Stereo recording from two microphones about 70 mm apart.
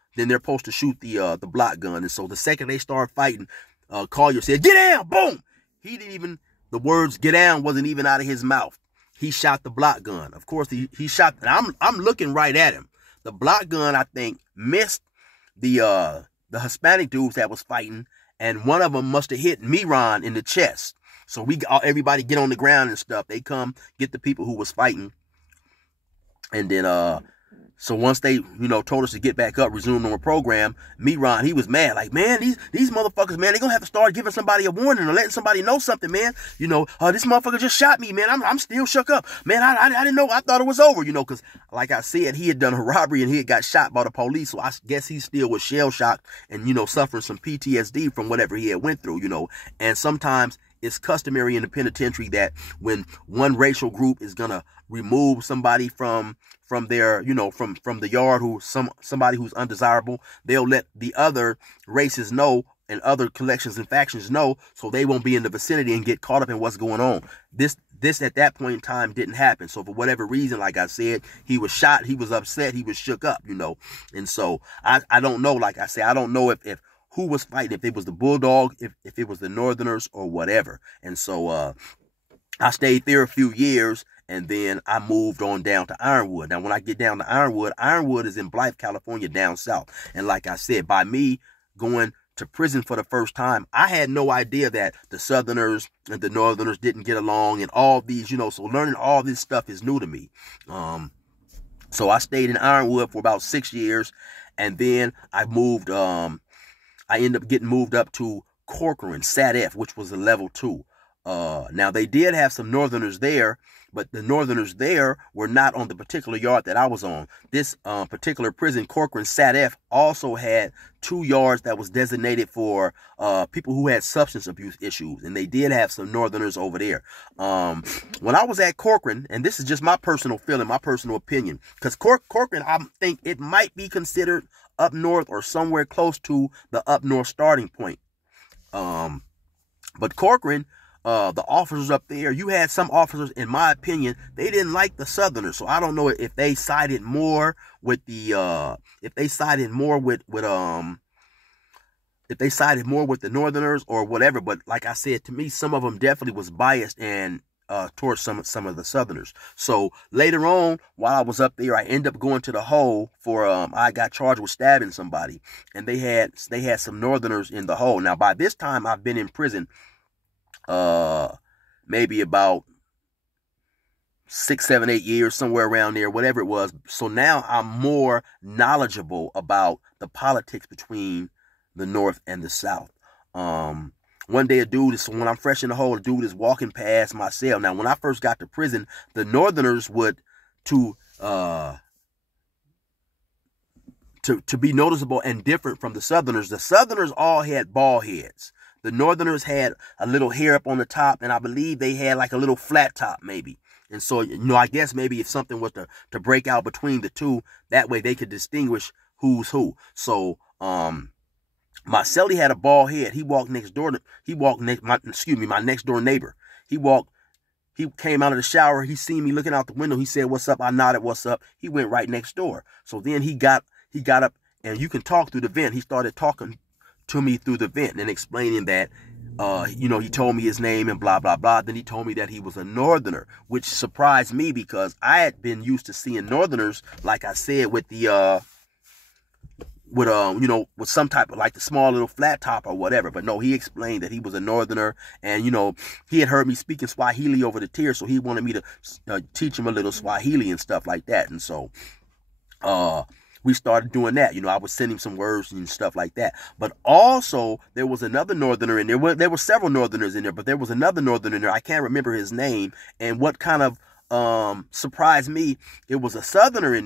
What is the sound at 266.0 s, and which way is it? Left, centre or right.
Speech, right.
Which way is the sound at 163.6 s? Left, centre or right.
Right.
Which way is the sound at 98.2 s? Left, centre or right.
Right.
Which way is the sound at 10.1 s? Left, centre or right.
Right.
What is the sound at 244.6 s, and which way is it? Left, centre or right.
Speech, right.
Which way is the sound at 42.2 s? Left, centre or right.
Right.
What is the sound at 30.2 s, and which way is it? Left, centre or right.
Speech, right.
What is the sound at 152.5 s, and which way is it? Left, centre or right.
Speech, right.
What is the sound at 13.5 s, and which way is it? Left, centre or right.
Speech, right.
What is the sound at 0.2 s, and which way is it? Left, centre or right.
Speech, right.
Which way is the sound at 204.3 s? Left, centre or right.
Right.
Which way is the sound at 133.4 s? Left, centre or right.
Right.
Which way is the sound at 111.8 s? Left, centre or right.
Right.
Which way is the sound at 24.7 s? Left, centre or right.
Right.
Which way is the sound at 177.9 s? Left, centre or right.
Right.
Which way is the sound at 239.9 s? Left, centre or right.
Right.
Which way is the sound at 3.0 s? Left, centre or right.
Right.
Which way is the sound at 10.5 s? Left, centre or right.
Right.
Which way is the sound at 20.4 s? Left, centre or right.
Right.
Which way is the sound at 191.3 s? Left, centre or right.
Right.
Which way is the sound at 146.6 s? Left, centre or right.
Right.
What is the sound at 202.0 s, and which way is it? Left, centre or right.
Speech, right.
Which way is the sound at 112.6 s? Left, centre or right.
Right.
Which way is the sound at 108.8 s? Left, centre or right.
Right.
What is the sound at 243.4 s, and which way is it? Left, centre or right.
Speech, right.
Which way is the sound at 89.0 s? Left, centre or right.
Right.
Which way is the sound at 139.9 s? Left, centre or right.
Right.